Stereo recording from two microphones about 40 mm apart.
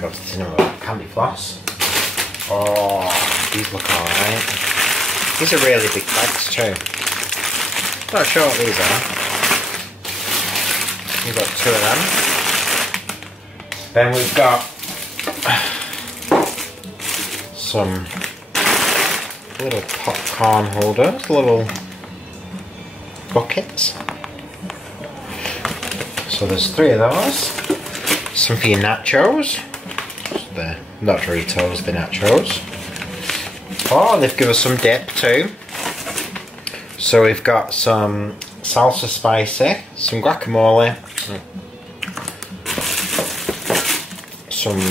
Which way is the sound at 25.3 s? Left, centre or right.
Centre.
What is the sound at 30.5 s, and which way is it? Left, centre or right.
Speech, left.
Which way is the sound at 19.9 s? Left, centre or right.
Centre.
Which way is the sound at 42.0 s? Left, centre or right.
Centre.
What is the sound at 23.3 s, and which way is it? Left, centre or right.
Speech, centre.